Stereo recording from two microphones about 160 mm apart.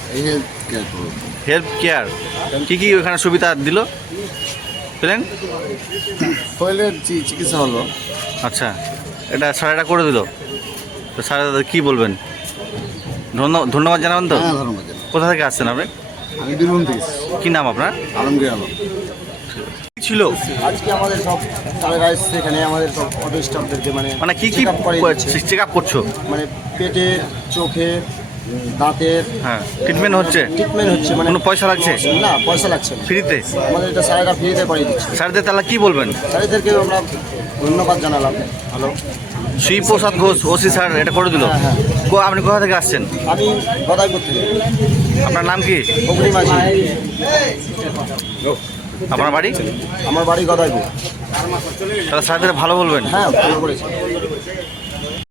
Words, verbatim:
Help care কি কি ওখানে সুবিধা দিল পেলেন? শরীরের চিকিৎসা হলো। আচ্ছা, এটা স্যারেরা করে দিল তো স্যারেরা কী বলবেন? ধন্যবাদ ধন্যবাদ জানাবেন তো? কোথা থেকে আসছেন আপনি? আমি বীরভূম থেকে। কী নাম আপনার? আলমগীর আলম। ছিল আজকে আমাদের সব স্যারেরা এসছে এখানে, আমাদের সব অটো স্টাফদেরকে মানে মানে কী কী চেক আপ করছো? মানে পেটের, চোখের, দাঁতের হ্যাঁ ট্রিটমেন্ট হচ্ছে ট্রিটমেন্ট হচ্ছে মানে কোনো পয়সা লাগছে না? পয়সা লাগছে না, ফ্রিতে আমাদের এটা স্যারেরা ফ্রিতে করিয়ে দিচ্ছে। স্যারদের তাহলে কী বলবেন? স্যারদেরকে আমরা ধন্যবাদ জানালাম। হ্যালো, শ্রী প্রসাদ ঘোষ ওসি স্যার এটা করে দিল। হ্যাঁ, আপনি কোথা থেকে আসছেন? আমি গদাইপুর থেকে। আপনার নাম কি? অগ্নি মাঝি। আপনার বাড়ি? আমার বাড়ি গদাইপুর। তাহলে স্যারদের ভালো বলবেন? হ্যাঁ, ভালো করেছে।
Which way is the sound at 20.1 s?
5° left (ahead or behind).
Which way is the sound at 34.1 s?
25° left (ahead or behind).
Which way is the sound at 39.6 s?
10° left (ahead or behind).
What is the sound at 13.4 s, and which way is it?
A man's voice, 5° left (ahead or behind).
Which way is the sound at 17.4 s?
5° left (ahead or behind).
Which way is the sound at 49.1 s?
5° left (ahead or behind).